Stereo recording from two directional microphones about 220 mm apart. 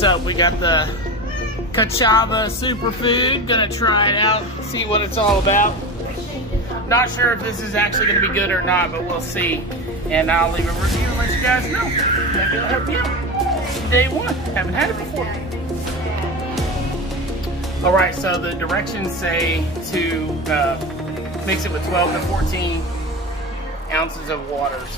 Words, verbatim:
So we got the Ka'Chava Superfood. Gonna try it out, see what it's all about. Not sure if this is actually gonna be good or not, but we'll see. And I'll leave a review and let you guys know. Maybe it'll help you out. Day one, haven't had it before. All right, so the directions say to uh, mix it with twelve to fourteen ounces of water. So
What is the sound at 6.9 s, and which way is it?
Speech, 15° left (ahead or behind).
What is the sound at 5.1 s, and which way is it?
Speech, 35° left (ahead or behind).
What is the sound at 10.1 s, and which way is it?
Speech, 5° left (ahead or behind).